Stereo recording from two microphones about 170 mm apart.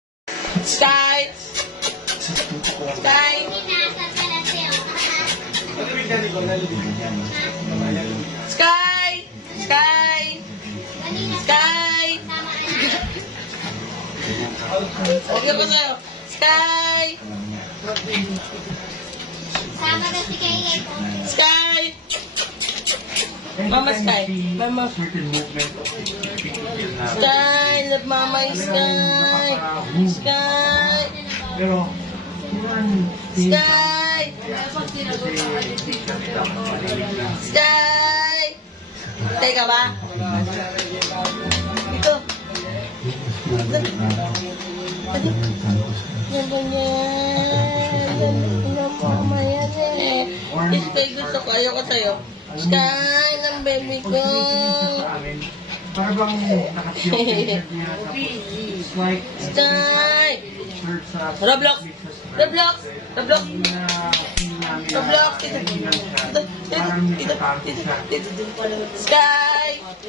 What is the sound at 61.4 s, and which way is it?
Speech, 25° right (ahead or behind).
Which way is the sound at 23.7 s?
30° right (ahead or behind).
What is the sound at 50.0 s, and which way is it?
Child singing, 25° right (ahead or behind).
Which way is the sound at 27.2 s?
25° right (ahead or behind).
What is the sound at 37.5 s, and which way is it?
Female singing, 25° right (ahead or behind).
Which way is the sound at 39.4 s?
20° right (ahead or behind).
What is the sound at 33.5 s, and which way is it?
Child singing, 25° right (ahead or behind).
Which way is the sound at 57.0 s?
25° right (ahead or behind).